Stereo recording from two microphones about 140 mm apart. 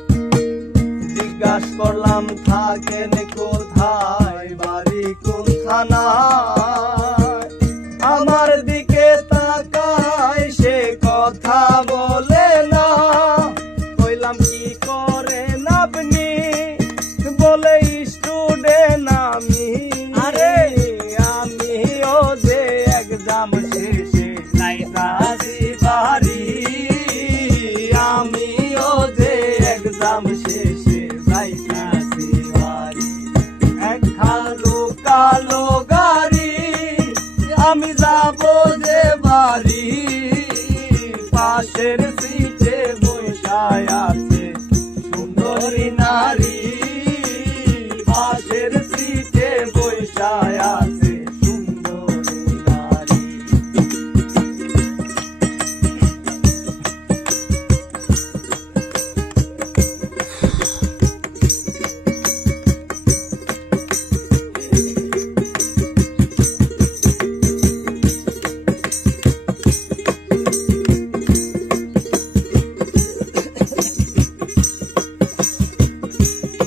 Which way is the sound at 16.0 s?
10° left (ahead or behind).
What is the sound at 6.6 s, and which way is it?
Music, 45° left (ahead or behind).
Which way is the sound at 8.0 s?
20° left (ahead or behind).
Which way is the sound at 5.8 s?
20° left (ahead or behind).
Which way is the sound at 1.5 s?
5° left (ahead or behind).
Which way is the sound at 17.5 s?
20° left (ahead or behind).